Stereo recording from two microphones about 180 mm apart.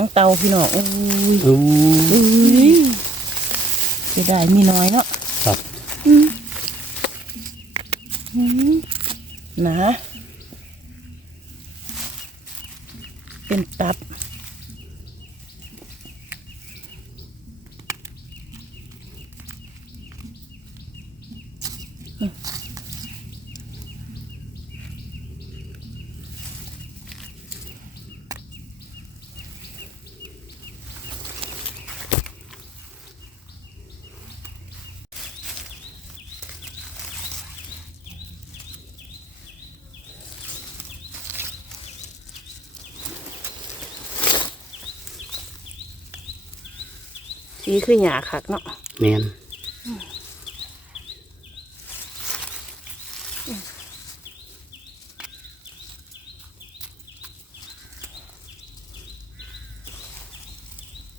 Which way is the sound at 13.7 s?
45° right (ahead or behind).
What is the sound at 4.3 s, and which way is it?
Speech, 35° right (ahead or behind).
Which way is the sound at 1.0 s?
5° left (ahead or behind).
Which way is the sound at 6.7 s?
Centre (ahead or behind).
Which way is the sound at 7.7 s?
30° right (ahead or behind).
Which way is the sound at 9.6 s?
45° right (ahead or behind).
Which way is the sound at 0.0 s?
35° right (ahead or behind).